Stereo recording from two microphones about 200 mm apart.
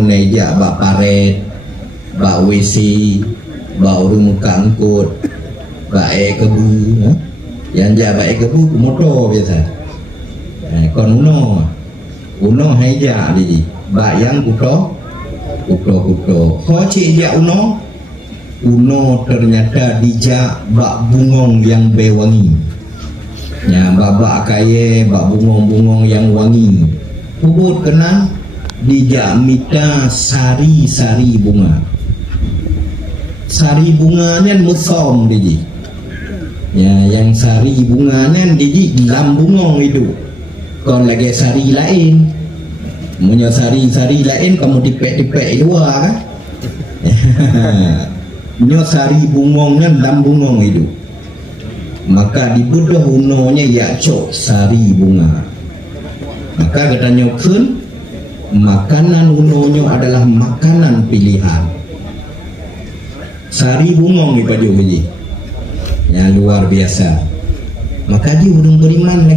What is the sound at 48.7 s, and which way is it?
A man's voice, 25° right (ahead or behind).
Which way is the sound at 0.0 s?
20° right (ahead or behind).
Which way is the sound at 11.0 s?
25° right (ahead or behind).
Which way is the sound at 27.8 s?
25° right (ahead or behind).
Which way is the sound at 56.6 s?
25° right (ahead or behind).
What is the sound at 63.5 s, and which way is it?
A man's voice, 25° right (ahead or behind).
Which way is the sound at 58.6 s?
25° right (ahead or behind).